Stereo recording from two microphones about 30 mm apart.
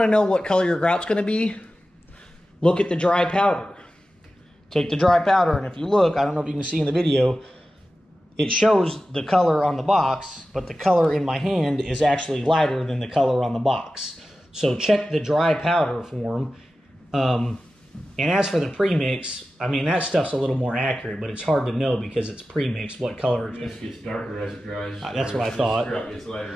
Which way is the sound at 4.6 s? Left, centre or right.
Centre.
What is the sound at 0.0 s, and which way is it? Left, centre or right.
Speech, left.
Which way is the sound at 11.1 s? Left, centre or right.
Centre.